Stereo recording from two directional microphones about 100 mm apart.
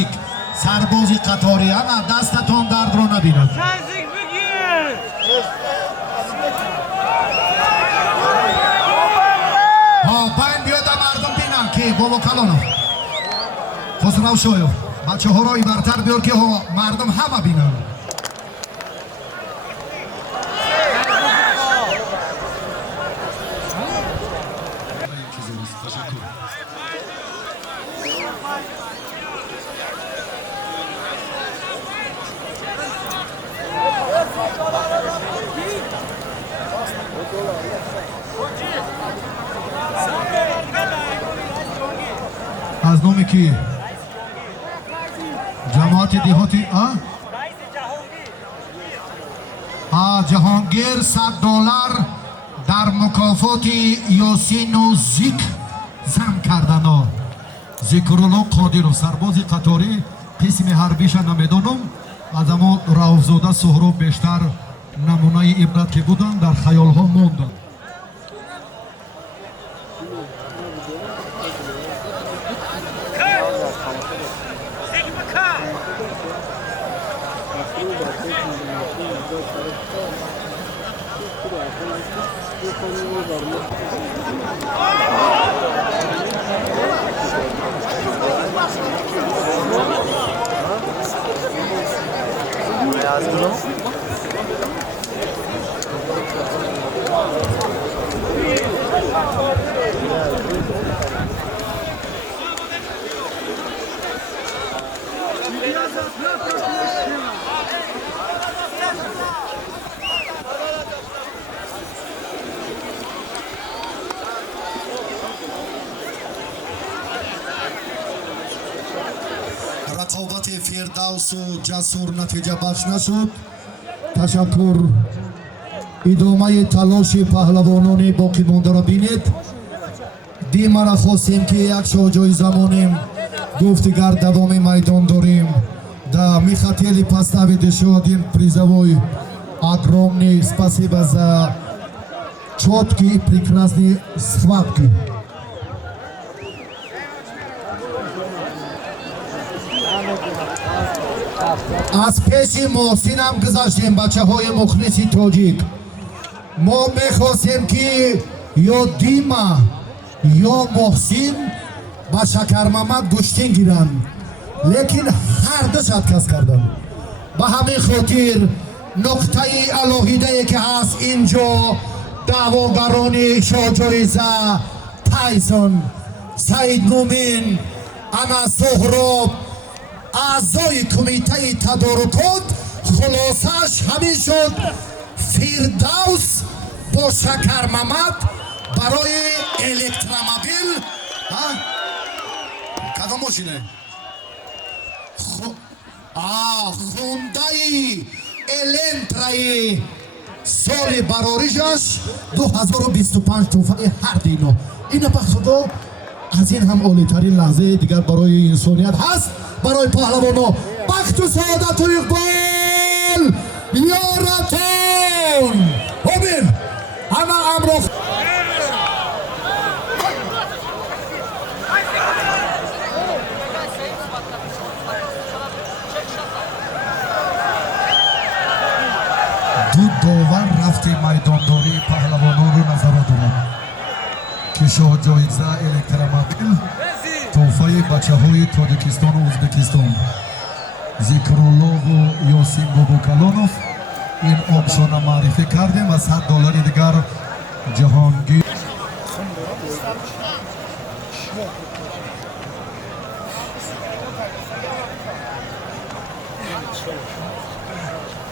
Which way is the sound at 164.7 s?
25° right (ahead or behind).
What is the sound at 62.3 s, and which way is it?
A man's voice, 20° left (ahead or behind).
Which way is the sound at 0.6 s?
25° left (ahead or behind).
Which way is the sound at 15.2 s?
25° left (ahead or behind).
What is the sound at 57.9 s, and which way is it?
Music, 20° left (ahead or behind).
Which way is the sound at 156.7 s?
25° right (ahead or behind).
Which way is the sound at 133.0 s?
35° left (ahead or behind).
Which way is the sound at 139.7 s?
30° right (ahead or behind).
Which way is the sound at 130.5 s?
25° right (ahead or behind).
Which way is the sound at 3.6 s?
10° left (ahead or behind).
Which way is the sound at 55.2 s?
35° left (ahead or behind).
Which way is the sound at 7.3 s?
25° left (ahead or behind).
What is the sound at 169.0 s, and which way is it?
Music, 25° right (ahead or behind).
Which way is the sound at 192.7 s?
25° right (ahead or behind).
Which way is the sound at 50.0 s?
25° left (ahead or behind).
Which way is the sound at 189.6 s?
25° right (ahead or behind).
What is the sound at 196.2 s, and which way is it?
A man's voice, 25° right (ahead or behind).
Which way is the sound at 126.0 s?
25° right (ahead or behind).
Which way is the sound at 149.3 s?
5° right (ahead or behind).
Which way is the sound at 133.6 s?
25° right (ahead or behind).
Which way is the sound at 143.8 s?
30° right (ahead or behind).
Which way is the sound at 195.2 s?
25° right (ahead or behind).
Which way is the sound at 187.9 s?
25° right (ahead or behind).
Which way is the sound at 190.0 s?
25° right (ahead or behind).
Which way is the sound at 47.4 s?
10° left (ahead or behind).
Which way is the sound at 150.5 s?
5° right (ahead or behind).